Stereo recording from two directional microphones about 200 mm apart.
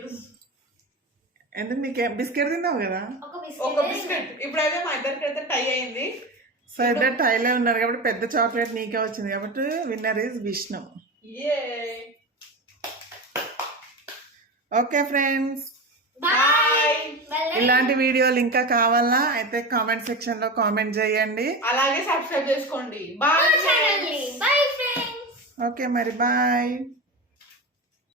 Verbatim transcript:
ఎందుకు నీకు బిస్కెట్ తిన్నావు కదా? ఒక బిస్కెట్. ఇప్పుడైతే మా ఇద్దరికి అయితే టై అయింది. సో ఇద్దరు టైలో ఉన్నారు కాబట్టి పెద్ద చాక్లెట్ నీకే వచ్చింది కాబట్టి winner is Vishnu. Okay friends, ఇలాంటి వీడియోలు ఇంకా కావాలా అయితే కామెంట్ సెక్షన్ లో కామెంట్ చేయండి. అలాగే సబ్స్క్రైబ్ చేసుకోండి. బాయ్. ఓకే మరి బాయ్.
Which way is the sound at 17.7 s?
50° right (ahead or behind).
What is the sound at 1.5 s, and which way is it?
Speech, 50° right (ahead or behind).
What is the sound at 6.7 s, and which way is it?
Speech, 50° right (ahead or behind).